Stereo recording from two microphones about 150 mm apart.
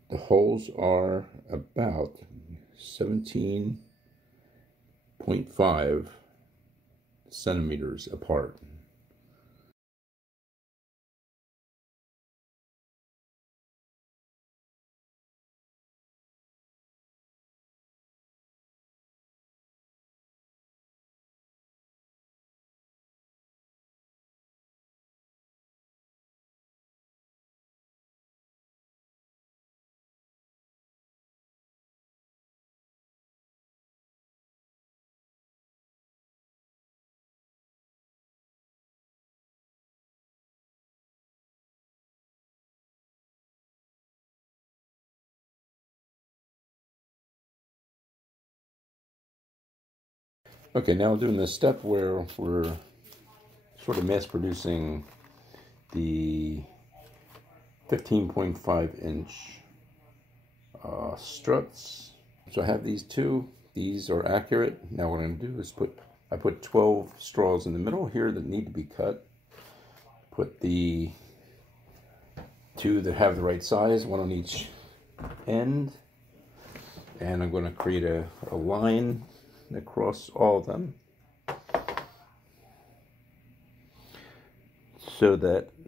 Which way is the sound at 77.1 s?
5° right (ahead or behind).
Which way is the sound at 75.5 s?
25° right (ahead or behind).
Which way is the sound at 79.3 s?
5° left (ahead or behind).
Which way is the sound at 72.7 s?
30° right (ahead or behind).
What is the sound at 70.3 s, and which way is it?
Speech, 20° right (ahead or behind).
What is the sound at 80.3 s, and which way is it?
Speech, centre (ahead or behind).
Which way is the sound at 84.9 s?
Centre (ahead or behind).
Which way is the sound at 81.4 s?
Centre (ahead or behind).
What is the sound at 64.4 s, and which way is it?
Speech, 35° right (ahead or behind).